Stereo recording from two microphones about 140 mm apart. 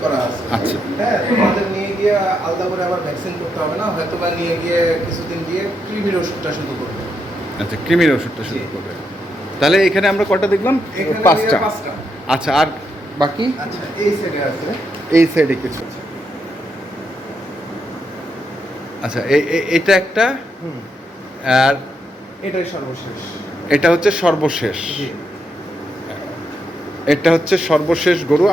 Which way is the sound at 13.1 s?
30° right (ahead or behind).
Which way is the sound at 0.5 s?
10° right (ahead or behind).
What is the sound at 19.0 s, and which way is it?
A man's voice, 5° right (ahead or behind).